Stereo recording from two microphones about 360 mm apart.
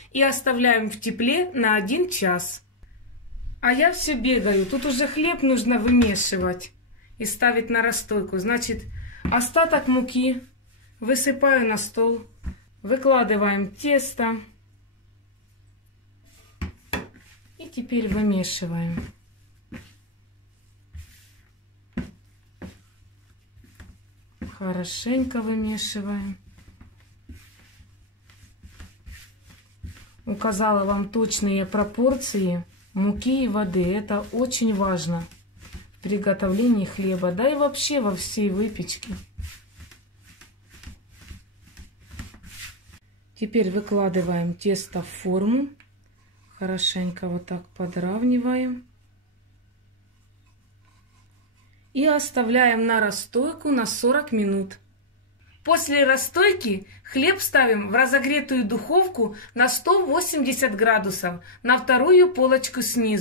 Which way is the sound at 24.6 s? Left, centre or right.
Centre.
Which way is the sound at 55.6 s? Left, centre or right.
Left.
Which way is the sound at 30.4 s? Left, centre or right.
Centre.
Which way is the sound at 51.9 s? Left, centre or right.
Centre.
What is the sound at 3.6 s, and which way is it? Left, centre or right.
Speech, centre.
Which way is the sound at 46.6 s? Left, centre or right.
Centre.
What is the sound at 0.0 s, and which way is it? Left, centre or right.
Speech, centre.